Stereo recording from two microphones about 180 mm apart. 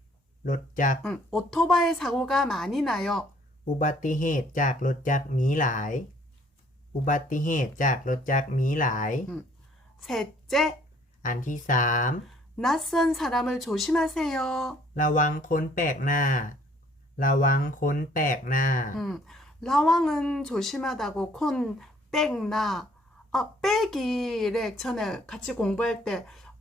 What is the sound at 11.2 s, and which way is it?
Speech, 45° left (ahead or behind).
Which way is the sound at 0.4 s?
45° left (ahead or behind).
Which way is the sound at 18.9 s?
Centre (ahead or behind).